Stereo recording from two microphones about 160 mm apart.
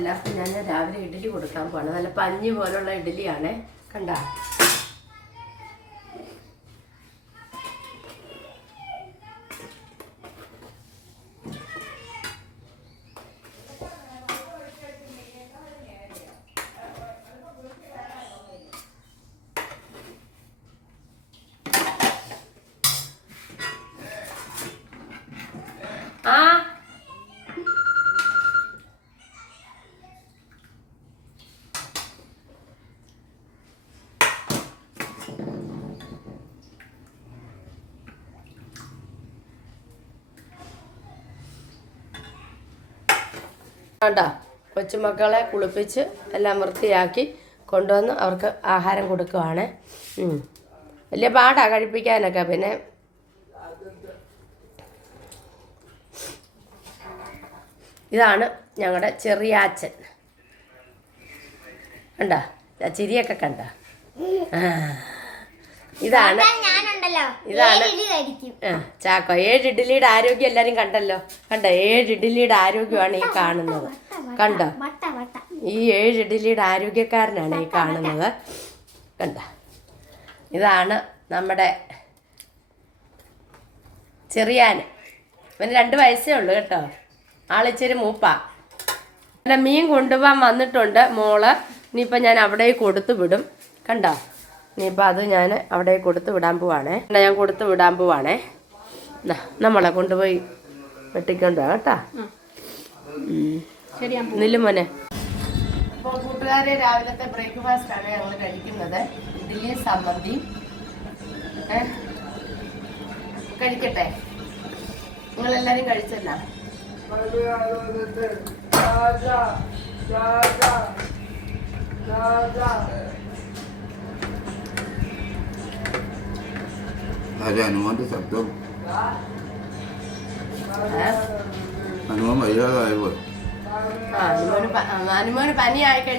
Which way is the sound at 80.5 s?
5° right (ahead or behind).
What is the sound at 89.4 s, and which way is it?
A woman's voice, 5° right (ahead or behind).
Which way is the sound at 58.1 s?
Centre (ahead or behind).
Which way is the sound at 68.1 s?
10° left (ahead or behind).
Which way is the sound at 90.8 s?
5° right (ahead or behind).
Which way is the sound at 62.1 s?
Centre (ahead or behind).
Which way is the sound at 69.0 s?
Centre (ahead or behind).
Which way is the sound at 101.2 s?
20° right (ahead or behind).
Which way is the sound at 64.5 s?
Centre (ahead or behind).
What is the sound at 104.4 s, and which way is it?
Speech, centre (ahead or behind).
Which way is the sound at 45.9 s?
Centre (ahead or behind).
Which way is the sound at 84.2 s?
Centre (ahead or behind).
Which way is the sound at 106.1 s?
20° left (ahead or behind).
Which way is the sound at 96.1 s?
10° left (ahead or behind).